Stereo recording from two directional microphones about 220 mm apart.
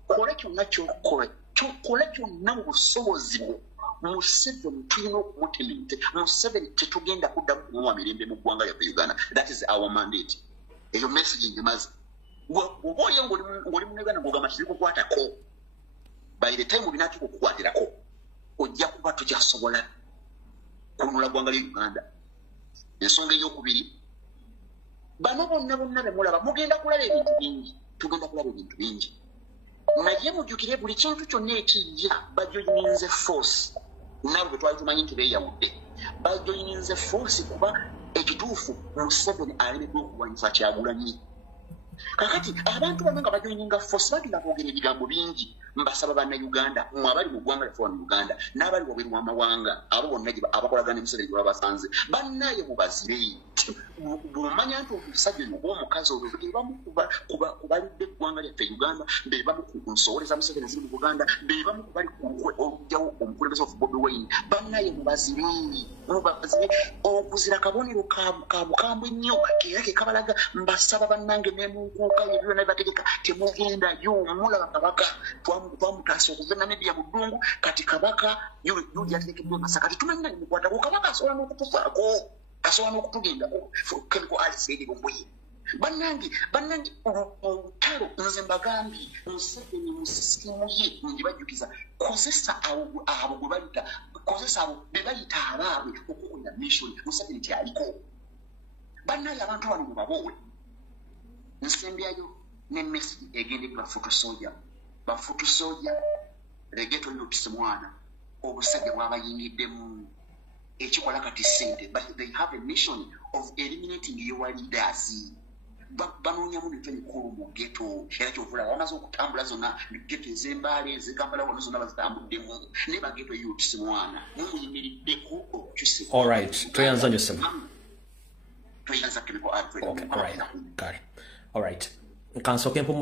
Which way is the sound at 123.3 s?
45° right (ahead or behind).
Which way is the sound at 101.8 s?
45° right (ahead or behind).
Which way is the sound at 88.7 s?
40° right (ahead or behind).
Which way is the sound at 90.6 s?
50° right (ahead or behind).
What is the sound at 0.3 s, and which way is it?
A woman's voice, 30° right (ahead or behind).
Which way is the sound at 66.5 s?
35° right (ahead or behind).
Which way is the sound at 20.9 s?
30° right (ahead or behind).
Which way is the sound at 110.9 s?
45° right (ahead or behind).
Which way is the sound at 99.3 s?
45° right (ahead or behind).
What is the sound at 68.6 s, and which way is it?
A woman's voice, 35° right (ahead or behind).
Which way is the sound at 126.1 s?
Centre (ahead or behind).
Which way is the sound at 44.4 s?
30° right (ahead or behind).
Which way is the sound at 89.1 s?
35° right (ahead or behind).